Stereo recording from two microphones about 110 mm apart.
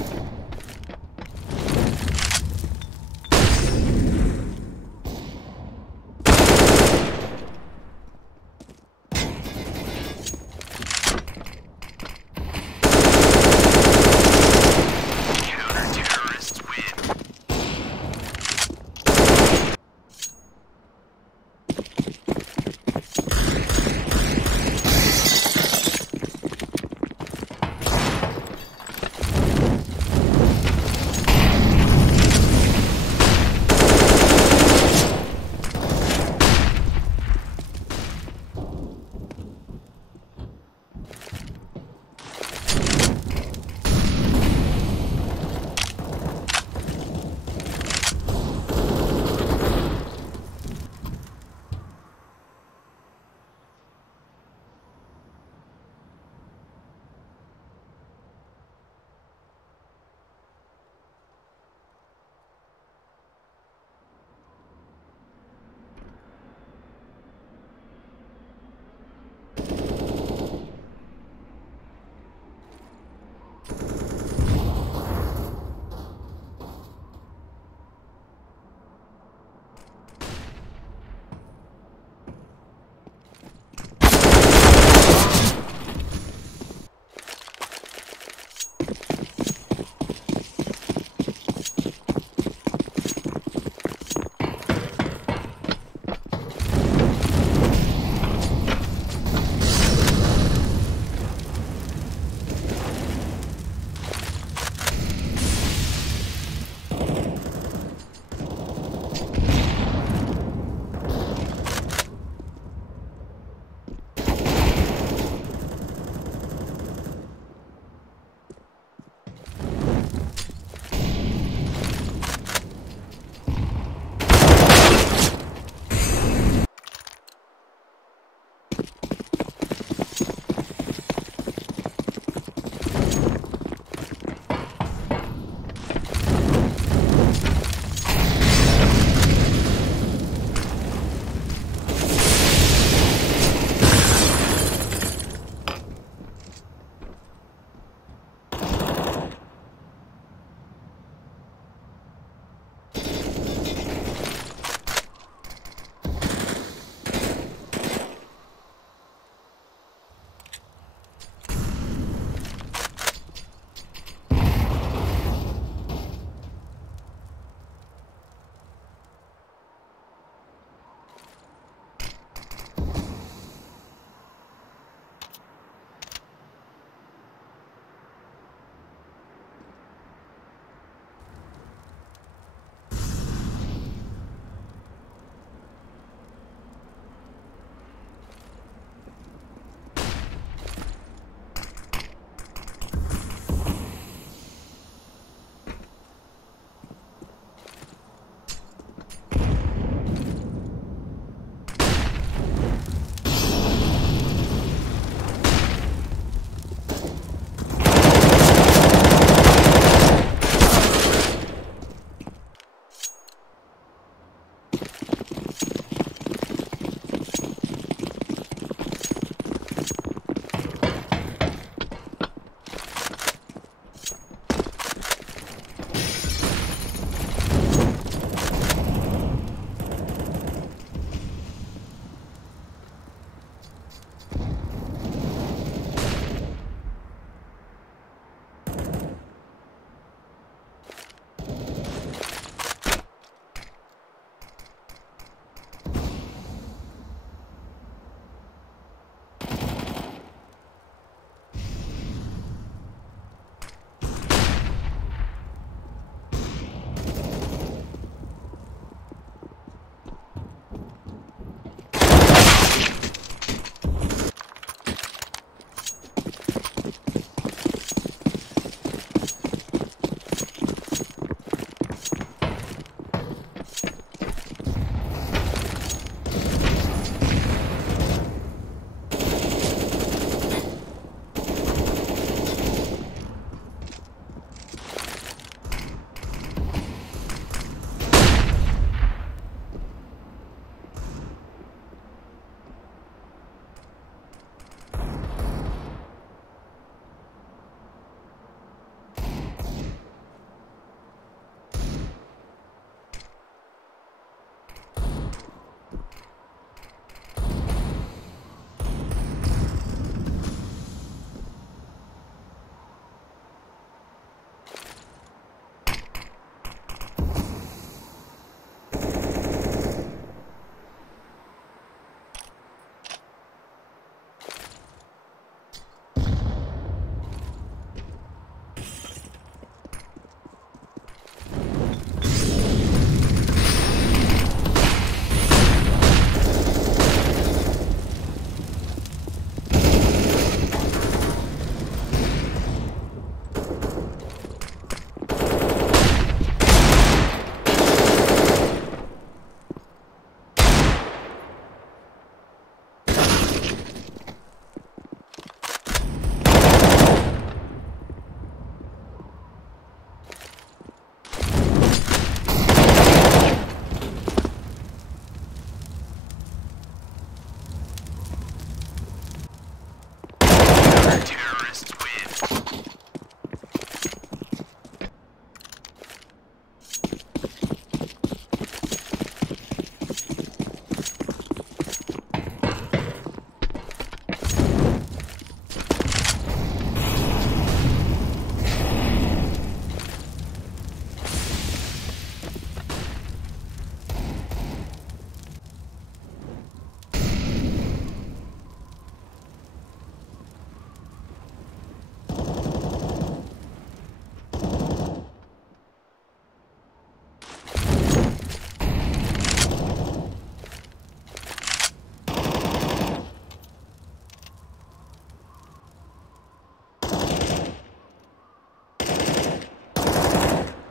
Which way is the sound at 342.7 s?
70° left (ahead or behind).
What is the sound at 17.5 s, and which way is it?
Fusillade, 50° left (ahead or behind).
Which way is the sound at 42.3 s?
Centre (ahead or behind).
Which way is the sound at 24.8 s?
30° right (ahead or behind).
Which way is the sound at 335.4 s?
50° right (ahead or behind).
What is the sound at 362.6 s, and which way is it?
Gunshot, centre (ahead or behind).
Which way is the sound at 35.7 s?
35° left (ahead or behind).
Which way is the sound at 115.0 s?
75° right (ahead or behind).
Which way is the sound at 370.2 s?
Centre (ahead or behind).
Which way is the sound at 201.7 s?
Centre (ahead or behind).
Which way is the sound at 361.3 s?
Centre (ahead or behind).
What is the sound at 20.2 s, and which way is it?
Bicycle bell, centre (ahead or behind).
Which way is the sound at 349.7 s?
Centre (ahead or behind).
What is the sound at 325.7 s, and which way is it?
Music, 40° right (ahead or behind).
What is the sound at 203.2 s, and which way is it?
Music, 40° left (ahead or behind).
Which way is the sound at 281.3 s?
70° right (ahead or behind).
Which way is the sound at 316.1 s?
15° right (ahead or behind).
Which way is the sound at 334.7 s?
45° left (ahead or behind).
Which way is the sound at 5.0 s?
45° right (ahead or behind).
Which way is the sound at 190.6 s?
Centre (ahead or behind).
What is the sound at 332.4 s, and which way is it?
Explosion, 65° right (ahead or behind).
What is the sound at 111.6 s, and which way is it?
Single-lens reflex camera, centre (ahead or behind).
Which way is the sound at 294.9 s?
25° right (ahead or behind).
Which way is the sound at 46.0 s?
25° left (ahead or behind).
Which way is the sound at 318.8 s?
20° right (ahead or behind).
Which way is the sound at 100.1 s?
35° right (ahead or behind).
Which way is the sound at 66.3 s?
Centre (ahead or behind).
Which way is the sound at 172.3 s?
30° right (ahead or behind).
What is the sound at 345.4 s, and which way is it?
Machine gun, 20° left (ahead or behind).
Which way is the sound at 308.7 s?
65° right (ahead or behind).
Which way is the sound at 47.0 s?
70° left (ahead or behind).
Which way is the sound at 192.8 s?
20° right (ahead or behind).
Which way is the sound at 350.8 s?
Centre (ahead or behind).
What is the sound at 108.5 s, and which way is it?
Gunshot, 50° right (ahead or behind).